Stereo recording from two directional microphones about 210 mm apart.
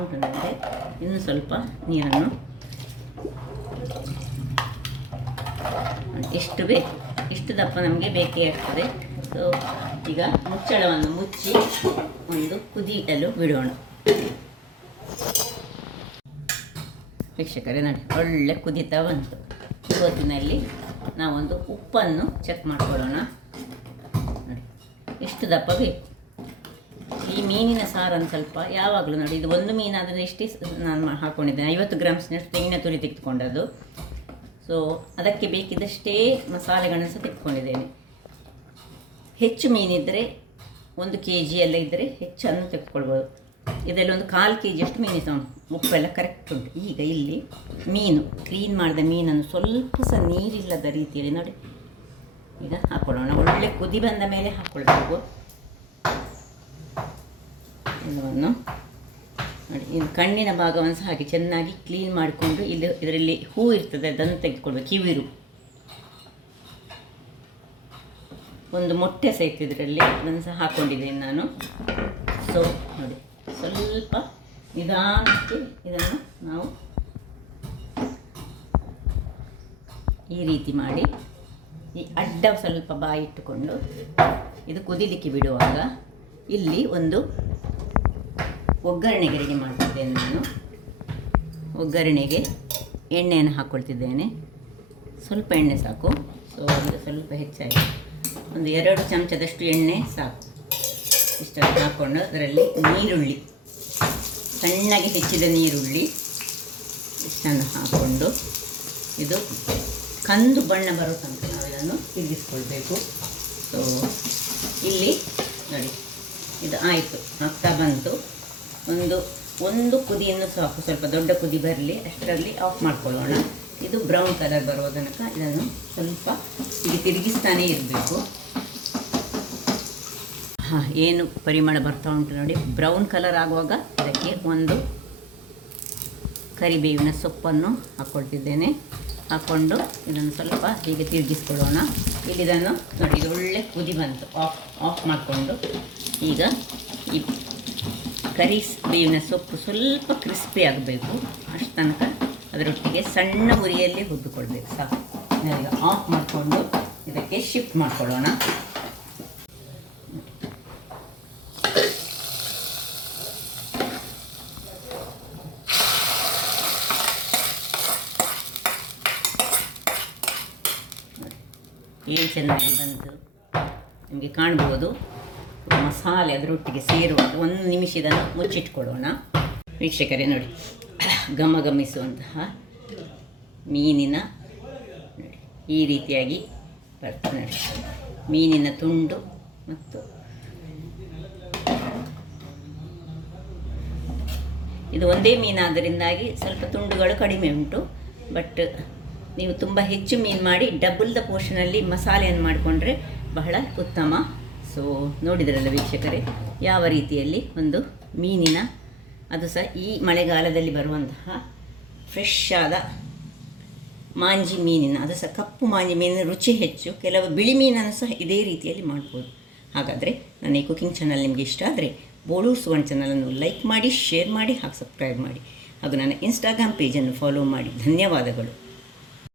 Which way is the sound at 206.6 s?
60° right (ahead or behind).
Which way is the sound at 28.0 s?
70° right (ahead or behind).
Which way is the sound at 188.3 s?
55° right (ahead or behind).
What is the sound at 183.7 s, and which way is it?
Speech, 50° right (ahead or behind).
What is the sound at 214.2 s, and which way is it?
A woman's voice, 55° right (ahead or behind).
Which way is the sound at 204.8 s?
60° right (ahead or behind).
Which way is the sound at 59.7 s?
55° right (ahead or behind).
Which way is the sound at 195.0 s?
60° right (ahead or behind).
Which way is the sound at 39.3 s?
70° right (ahead or behind).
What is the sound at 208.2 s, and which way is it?
Speech, 60° right (ahead or behind).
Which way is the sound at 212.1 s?
55° right (ahead or behind).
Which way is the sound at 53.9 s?
70° right (ahead or behind).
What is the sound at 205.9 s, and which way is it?
A woman's voice, 55° right (ahead or behind).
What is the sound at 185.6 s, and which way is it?
Speech, 50° right (ahead or behind).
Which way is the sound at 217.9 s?
70° right (ahead or behind).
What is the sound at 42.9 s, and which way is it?
A woman's voice, 65° right (ahead or behind).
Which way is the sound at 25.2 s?
70° right (ahead or behind).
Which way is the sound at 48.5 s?
75° right (ahead or behind).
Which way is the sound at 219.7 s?
55° right (ahead or behind).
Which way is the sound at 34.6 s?
75° right (ahead or behind).